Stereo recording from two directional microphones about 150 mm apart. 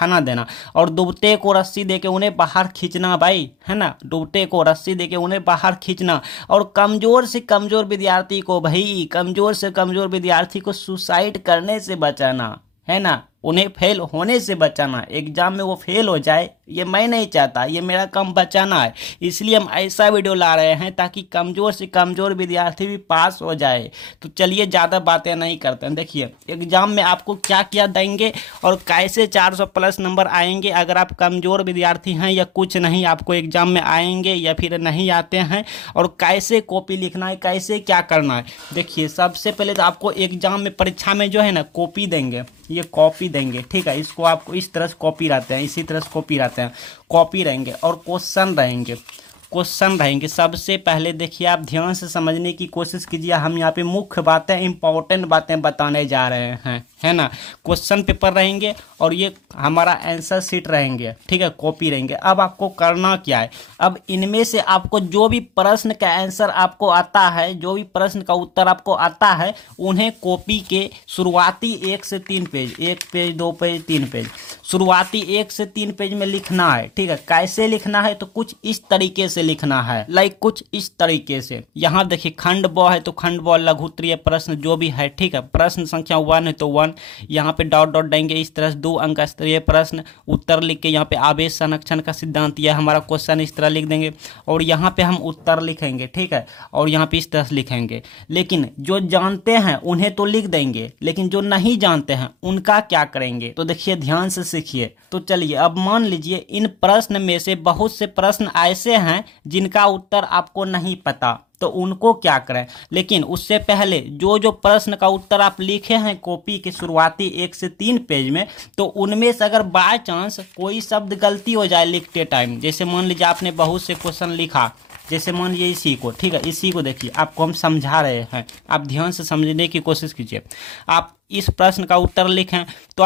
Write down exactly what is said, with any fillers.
खाना देना और डूबते को रस्सी देके उन्हें बाहर खींचना भाई, है ना, डूबते को रस्सी देके उन्हें बाहर खींचना। और कमज़ोर से कमज़ोर विद्यार्थी को भाई, कमज़ोर से कमज़ोर विद्यार्थी को सुसाइड करने से बचाना, है ना, उन्हें फेल होने से बचाना, एग्जाम में वो फेल हो जाए, ये मैं नहीं चाहता, ये मेरा काम बचाना है। इसलिए हम ऐसा वीडियो ला रहे हैं ताकि कमज़ोर से कमज़ोर विद्यार्थी भी पास हो जाए। तो चलिए ज़्यादा बातें नहीं करते हैं। देखिए एग्ज़ाम में आपको क्या क्या देंगे और कैसे चार सौ प्लस नंबर आएंगे अगर आप कमज़ोर विद्यार्थी हैं या कुछ नहीं आपको एग्ज़ाम में आएंगे या फिर नहीं आते हैं, और कैसे कॉपी लिखना है, कैसे क्या करना है। देखिए सबसे पहले तो आपको एग्ज़ाम में परीक्षा में जो है ना कॉपी देंगे, ये कॉपी देंगे, ठीक है, इसको आपको इस तरह से कॉपी रहते हैं, इसी तरह से कॉपी रहते हैं, कॉपी रहेंगे और क्वेश्चन रहेंगे, क्वेश्चन रहेंगे। सबसे पहले देखिए आप ध्यान से समझने की कोशिश कीजिए, हम यहाँ पे मुख्य बातें, इंपॉर्टेंट बातें बताने जा रहे हैं, है ना। क्वेश्चन पेपर रहेंगे और ये हमारा आंसर शीट रहेंगे, ठीक है, कॉपी रहेंगे। अब आपको करना क्या है, अब इनमें से आपको जो भी प्रश्न का आंसर आपको आता है, जो भी प्रश्न का उत्तर आपको आता है, उन्हें कॉपी के शुरुआती एक से तीन पेज, एक पेज, दो पेज, तीन पेज, शुरुआती एक से तीन पेज में लिखना है, ठीक है। कैसे लिखना है, तो कुछ इस तरीके से लिखना है, लाइक कुछ इस तरीके से। यहाँ देखिए खंड ब है तो खंड ब लघुत्तरीय प्रश्न जो भी है, ठीक है, प्रश्न संख्या वन है तो वन, यहाँ पे डॉट डॉट देंगे, इस तरह से दो अंक स्तरीय प्रश्न, उत्तर लिख के यहाँ पे आवेश संरक्षण का सिद्धांत, यह हमारा क्वेश्चन, इस तरह लिख देंगे और यहाँ पे हम उत्तर लिखेंगे, ठीक है, और यहाँ पे इस तरह से लिखेंगे। लेकिन जो जानते हैं उन्हें तो लिख देंगे, लेकिन जो नहीं जानते हैं उनका क्या करेंगे, तो देखिए ध्यान से सीखिए। तो चलिए अब मान लीजिए इन प्रश्न में से बहुत से प्रश्न ऐसे हैं जिनका उत्तर आपको नहीं पता, तो उनको क्या करें। लेकिन उससे पहले जो जो प्रश्न का उत्तर आप लिखे हैं कॉपी के शुरुआती एक से तीन पेज में, तो उनमें से अगर बाय चांस कोई शब्द गलती हो जाए लिखते टाइम, जैसे मान लीजिए आपने बहुत से क्वेश्चन लिखा, जैसे मान लीजिए इसी को, ठीक है, इसी को देखिए आपको हम समझा रहे हैं, आप ध्यान से समझने की कोशिश कीजिए। आप इस प्रश्न का उत्तर लिखें तो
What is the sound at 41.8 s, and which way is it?
Speech, 25° left (ahead or behind).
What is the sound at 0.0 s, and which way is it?
Speech, 30° left (ahead or behind).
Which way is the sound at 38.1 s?
40° left (ahead or behind).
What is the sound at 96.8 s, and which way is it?
Speech, 35° left (ahead or behind).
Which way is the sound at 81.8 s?
35° left (ahead or behind).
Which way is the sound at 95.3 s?
20° left (ahead or behind).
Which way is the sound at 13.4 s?
35° left (ahead or behind).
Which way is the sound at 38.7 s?
25° left (ahead or behind).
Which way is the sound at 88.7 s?
45° left (ahead or behind).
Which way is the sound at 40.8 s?
45° left (ahead or behind).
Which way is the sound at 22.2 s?
25° left (ahead or behind).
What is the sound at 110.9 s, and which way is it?
Speech, 20° left (ahead or behind).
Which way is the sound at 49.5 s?
40° left (ahead or behind).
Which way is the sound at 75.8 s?
15° left (ahead or behind).